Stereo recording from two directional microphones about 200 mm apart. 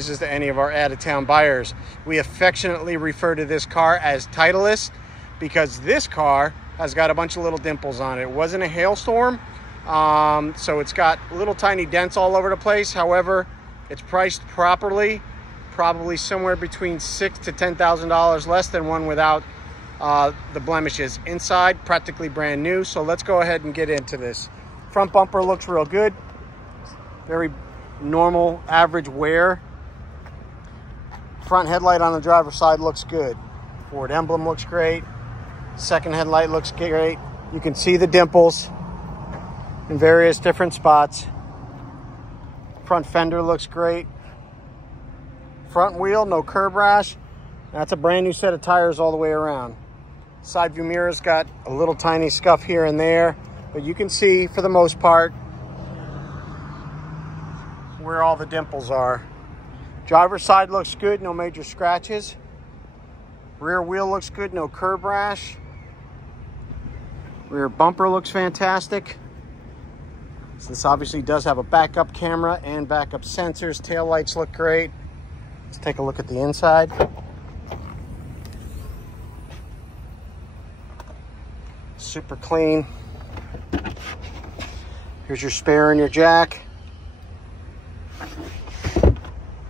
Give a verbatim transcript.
to any of our out-of-town buyers. We affectionately refer to this car as Titleist because this car has got a bunch of little dimples on it. It wasn't a hailstorm, um, so it's got little tiny dents all over the place. However, it's priced properly, probably somewhere between six to ten thousand dollars less than one without uh, the blemishes. Inside, practically brand new. So let's go ahead and get into this. Front bumper looks real good. Very normal, average wear. Front headlight on the driver's side looks good. Ford emblem looks great. Second headlight looks great. You can see the dimples in various different spots. Front fender looks great. Front wheel, no curb rash. That's a brand new set of tires all the way around. Side view mirrors got a little tiny scuff here and there, but you can see for the most part where all the dimples are. Driver's side looks good, no major scratches. Rear wheel looks good, no curb rash. Rear bumper looks fantastic. So this obviously does have a backup camera and backup sensors. Tail lights look great. Let's take a look at the inside. Super clean. Here's your spare and your jack.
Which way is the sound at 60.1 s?
15° left (ahead or behind).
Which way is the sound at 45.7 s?
20° left (ahead or behind).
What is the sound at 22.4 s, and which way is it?
Speech, 5° right (ahead or behind).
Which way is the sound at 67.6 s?
5° right (ahead or behind).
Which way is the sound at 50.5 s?
15° left (ahead or behind).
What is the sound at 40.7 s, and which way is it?
Speech, 35° left (ahead or behind).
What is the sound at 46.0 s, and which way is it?
Speech, 5° left (ahead or behind).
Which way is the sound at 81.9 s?
5° left (ahead or behind).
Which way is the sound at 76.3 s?
20° left (ahead or behind).